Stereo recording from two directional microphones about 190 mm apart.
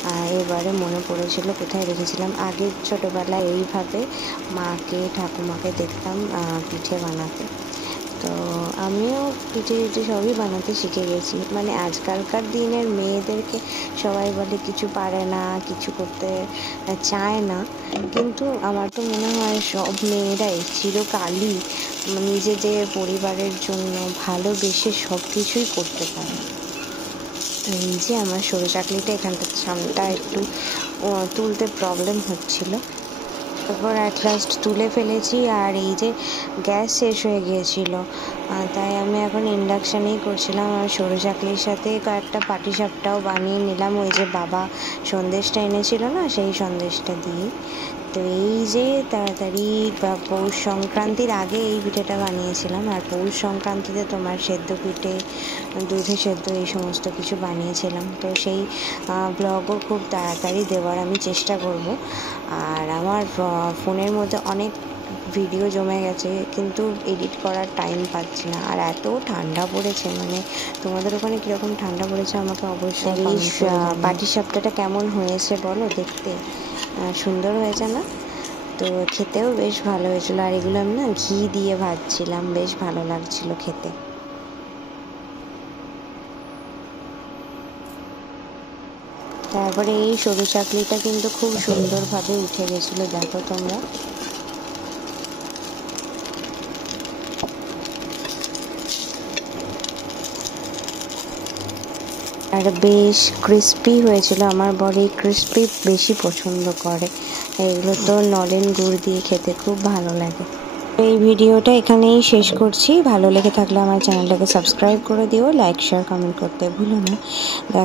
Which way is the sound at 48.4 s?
20° right (ahead or behind).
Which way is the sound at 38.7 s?
15° right (ahead or behind).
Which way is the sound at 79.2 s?
20° right (ahead or behind).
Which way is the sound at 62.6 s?
15° right (ahead or behind).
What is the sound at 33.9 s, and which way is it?
Speech, 15° right (ahead or behind).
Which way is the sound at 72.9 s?
20° right (ahead or behind).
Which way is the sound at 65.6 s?
15° right (ahead or behind).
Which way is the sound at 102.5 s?
20° right (ahead or behind).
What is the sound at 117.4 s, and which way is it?
Speech, 30° right (ahead or behind).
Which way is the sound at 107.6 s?
15° right (ahead or behind).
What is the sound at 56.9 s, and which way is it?
Speech, 15° right (ahead or behind).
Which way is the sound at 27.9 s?
15° right (ahead or behind).